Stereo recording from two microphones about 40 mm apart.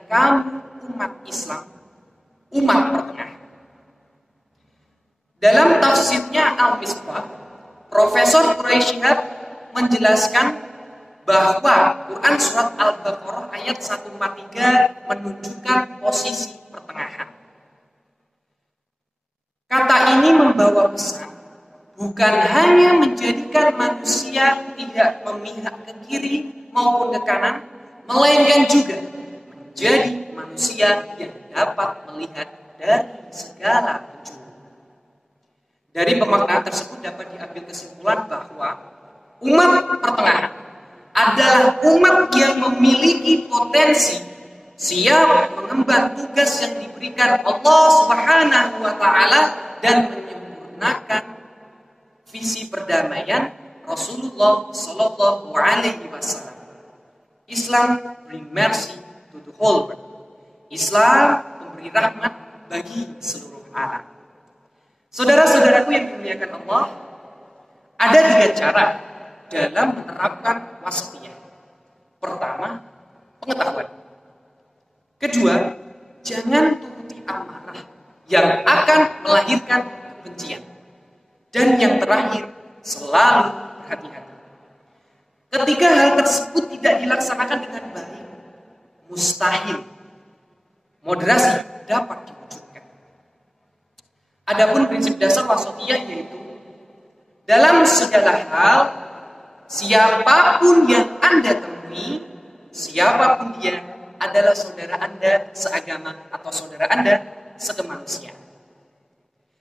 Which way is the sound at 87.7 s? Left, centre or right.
Centre.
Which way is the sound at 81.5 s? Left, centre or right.
Centre.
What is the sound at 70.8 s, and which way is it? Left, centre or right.
A woman's voice, centre.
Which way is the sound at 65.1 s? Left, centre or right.
Centre.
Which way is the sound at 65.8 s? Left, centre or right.
Centre.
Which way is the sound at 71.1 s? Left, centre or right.
Centre.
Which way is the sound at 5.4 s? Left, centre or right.
Centre.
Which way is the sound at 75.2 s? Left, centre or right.
Centre.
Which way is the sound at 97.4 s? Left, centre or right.
Centre.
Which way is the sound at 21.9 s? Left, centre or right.
Centre.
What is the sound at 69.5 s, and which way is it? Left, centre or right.
A man's voice, centre.